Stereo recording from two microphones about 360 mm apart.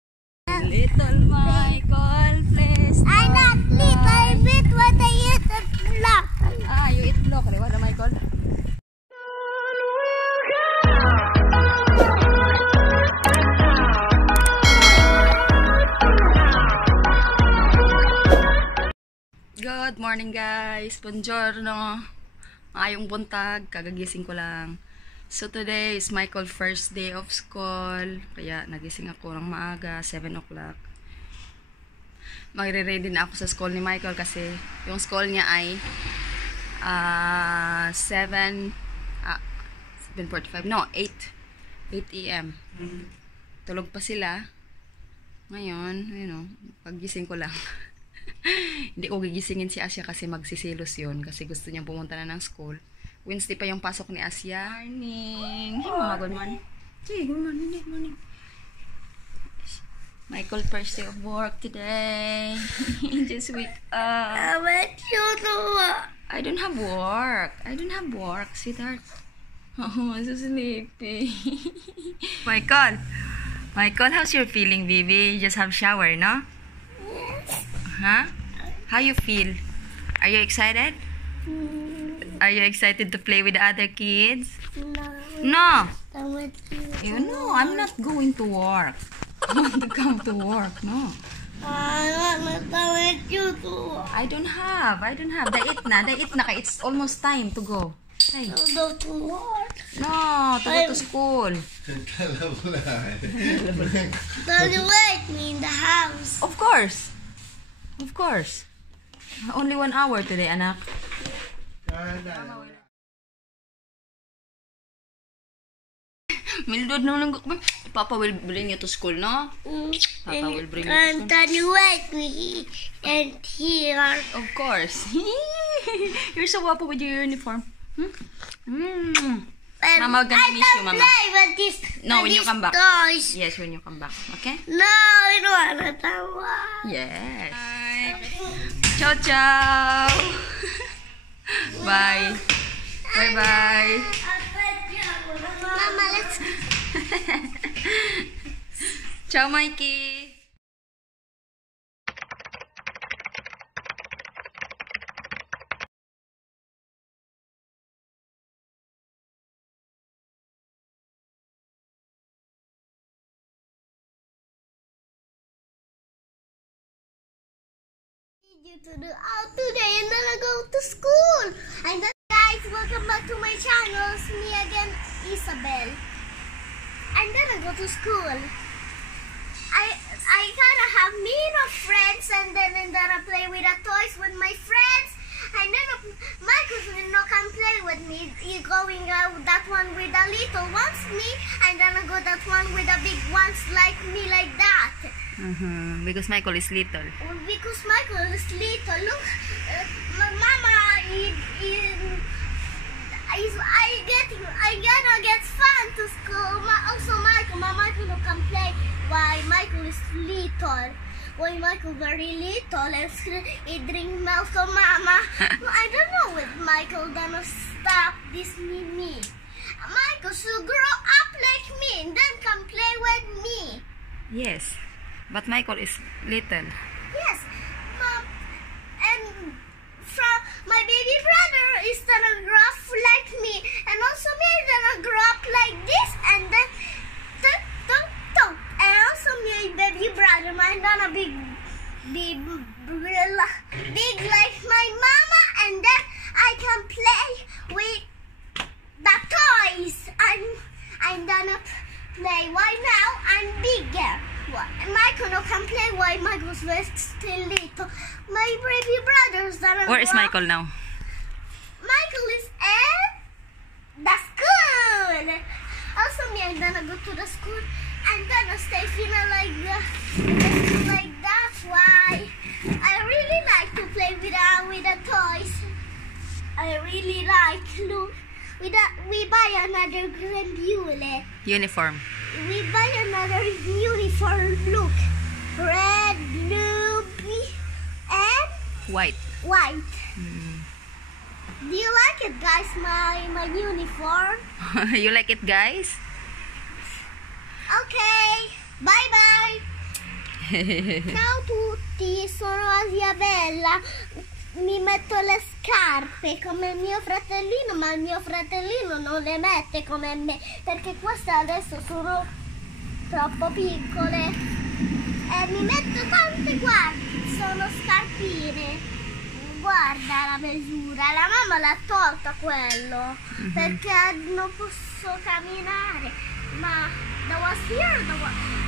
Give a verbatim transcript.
Little Michael plays. I not little bit what I eat itlog. Ah, you eat itlog. Ano na Michael? Good morning guys. Buongiorno. Maayong buntag. Kagagising ko lang. So today is Michael's first day of school. Kaya nagising ako ng maaga, seven o'clock. Magre-ready na ako sa school ni Michael kasi yung school niya ay uh, seven ah, seven forty-five. No, eight a m Tulog pa sila. Ngayon, you know, paggising ko lang. Hindi ko gigisingin si Asya kasi magsisilos yun. Kasi gusto niya pumunta na ng school. Wednesday pa yung pasok ni Asya. Morning. Hey, mga good morning. Hey, good morning. Good morning. Michael, first day of work today. Just wake up. I want you to work. I don't have work. I don't have work, sweetheart. Oh, I'm so sleepy. Michael. Michael, how's your feeling, baby? You just have shower, no? Yes. Huh? How you feel? Are you excited? Are you excited to play with the other kids? No. No. You know, I'm not going to work. I want to come to work, no. I want you to work. I don't have. I don't have. Dait na. Dait na. It's almost time to go. Hey. To go to work. No, to go to school. Don't you wait me in the house? Of course. Of course. Only one hour today, anak. Mildred, no, no, Papa will bring you to school, no? Mm. Papa will bring you to school. And you wait me and here. Of course. You're so wapo with your uniform. Hmm? Mm. Mama, gonna miss you, Mama. Play with this, no, when you come back. Toys. Yes, when you come back. Okay? No, I don't want to talk. Yes. Bye. Ciao, ciao. Bye. Bye bye. Mama, let's ciao, Mikey. You to do out today and then I go to school. And then guys, welcome back to my channel. It's me again, Isabel. And then I go to school. I I kinda have mean of friends and then and then I play with the toys with my friends. And then my cousin no can play with me. He going uh, that one with the little ones me, and then I go that one with the big ones like me like that. Mm-hmm. Because Michael is little. Because Michael is little. Look, uh, my mama is, is I getting I gonna get fun to school. My, also Michael, my Michael no can play. Why Michael is little. Why Michael very little and he drink milk from mama. I don't know if Michael gonna stop this me me. Michael should grow up like me and then come play with me. Yes. But Michael is little. Yes, Mom. And from my baby brother is gonna grow up like me, and also me is gonna grow up like this, and then tuk tuk tuk. And also my baby brother, mine gonna be be big like my mama, and then I can play with the toys. I'm I'm gonna play. Why now I'm bigger. Michael no can play while Michael's still little. My baby brothers that are Where is Michael now? Michael is at the school. Also me, I'm gonna go to the school and then I stay feeling like that. Like that's why I really like to play with uh, with the toys. I really like look. We da we buy another Grandule uniform. We buy another uniform. Look, red, blue, and white. White. Mm. Do you like it, guys? My my uniform. You like it, guys? Okay. Bye bye. Ciao tutti, sono Asia Bella. Mi metto le scarpe come mio fratellino, ma il mio fratellino non le mette come me perché queste adesso sono troppo piccole e mi metto tante, guarda, sono scarpine, guarda la misura, la mamma l'ha tolta quello mm-hmm. perché non posso camminare, ma da was here, da was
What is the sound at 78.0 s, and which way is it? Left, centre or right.
A woman's voice, centre.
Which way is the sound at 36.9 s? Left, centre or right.
Centre.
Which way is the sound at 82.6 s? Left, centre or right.
Centre.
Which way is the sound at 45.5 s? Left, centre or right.
Centre.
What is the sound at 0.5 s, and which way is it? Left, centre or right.
Female singing, centre.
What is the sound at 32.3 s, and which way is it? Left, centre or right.
Speech, centre.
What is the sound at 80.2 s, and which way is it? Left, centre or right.
A woman's voice, centre.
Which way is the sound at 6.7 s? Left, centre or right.
Centre.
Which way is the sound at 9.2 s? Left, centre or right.
Centre.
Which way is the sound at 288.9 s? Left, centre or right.
Centre.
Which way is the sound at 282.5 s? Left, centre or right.
Centre.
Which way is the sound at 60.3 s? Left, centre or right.
Centre.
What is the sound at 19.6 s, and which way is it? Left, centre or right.
Speech, centre.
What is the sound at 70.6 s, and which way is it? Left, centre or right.
Female singing, centre.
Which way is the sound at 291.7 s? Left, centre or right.
Centre.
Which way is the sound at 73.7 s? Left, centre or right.
Centre.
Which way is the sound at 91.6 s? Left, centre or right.
Centre.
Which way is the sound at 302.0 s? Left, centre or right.
Centre.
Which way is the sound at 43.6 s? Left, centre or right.
Centre.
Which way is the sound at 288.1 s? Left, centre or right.
Centre.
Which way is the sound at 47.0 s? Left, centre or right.
Centre.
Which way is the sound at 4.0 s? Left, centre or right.
Centre.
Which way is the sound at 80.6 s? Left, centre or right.
Centre.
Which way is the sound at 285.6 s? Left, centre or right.
Centre.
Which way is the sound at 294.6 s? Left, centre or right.
Centre.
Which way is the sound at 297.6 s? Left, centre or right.
Centre.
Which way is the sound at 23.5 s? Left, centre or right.
Centre.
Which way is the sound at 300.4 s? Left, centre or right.
Centre.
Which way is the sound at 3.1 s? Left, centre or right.
Centre.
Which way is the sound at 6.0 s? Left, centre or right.
Centre.